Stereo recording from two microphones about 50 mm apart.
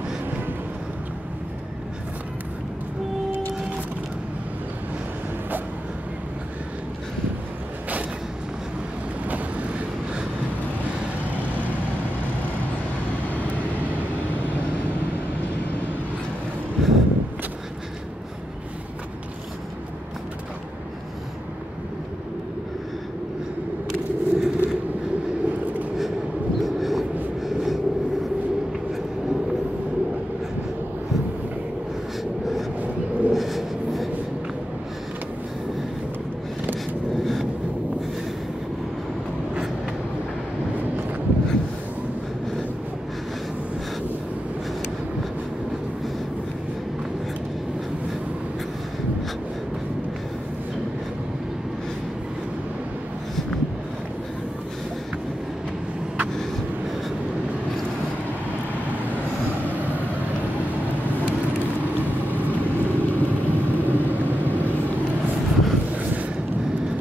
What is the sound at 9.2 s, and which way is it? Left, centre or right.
Vehicle, right.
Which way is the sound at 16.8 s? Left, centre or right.
Centre.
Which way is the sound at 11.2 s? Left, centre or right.
Right.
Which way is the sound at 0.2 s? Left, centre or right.
Right.